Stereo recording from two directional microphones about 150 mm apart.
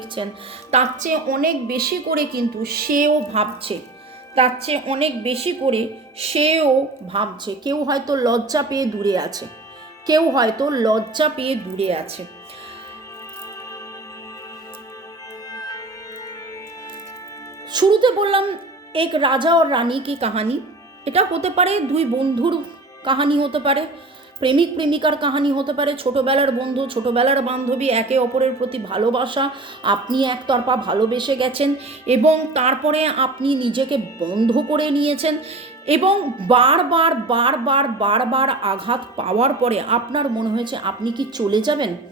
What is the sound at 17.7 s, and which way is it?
A woman's voice, 30° right (ahead or behind).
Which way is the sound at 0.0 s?
35° right (ahead or behind).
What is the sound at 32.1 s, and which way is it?
A woman's voice, 45° right (ahead or behind).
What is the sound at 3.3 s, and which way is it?
A woman's voice, 35° right (ahead or behind).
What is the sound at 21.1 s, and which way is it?
A woman's voice, 45° right (ahead or behind).